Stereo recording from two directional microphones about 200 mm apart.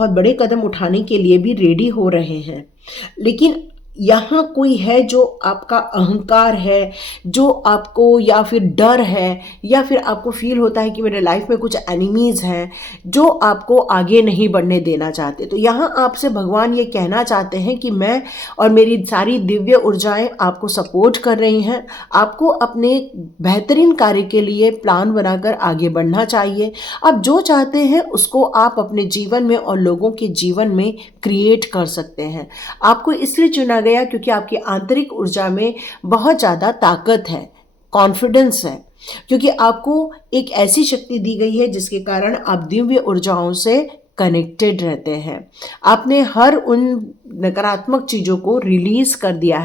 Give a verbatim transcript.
बहुत बड़े कदम उठाने के लिए भी रेडी हो रहे हैं। लेकिन यहाँ कोई है जो आपका अहंकार है, जो आपको या फिर डर है, या फिर आपको फील होता है कि मेरे लाइफ में कुछ एनिमीज़ हैं जो आपको आगे नहीं बढ़ने देना चाहते। तो यहाँ आपसे भगवान ये कहना चाहते हैं कि मैं और मेरी सारी दिव्य ऊर्जाएं आपको सपोर्ट कर रही हैं। आपको अपने बेहतरीन कार्य के लिए प्लान बनाकर आगे बढ़ना चाहिए। आप जो चाहते हैं उसको आप अपने जीवन में और लोगों के जीवन में क्रिएट कर सकते हैं। आपको इसलिए चुना गया क्योंकि आपकी आंतरिक ऊर्जा में बहुत ज़्यादा ताकत है, कॉन्फिडेंस है, क्योंकि आपको एक ऐसी शक्ति दी गई है जिसके कारण आप दिव्य ऊर्जाओं से कनेक्टेड रहते हैं। आपने हर उन नकारात्मक चीज़ों को रिलीज कर दिया है।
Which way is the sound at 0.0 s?
30° left (ahead or behind).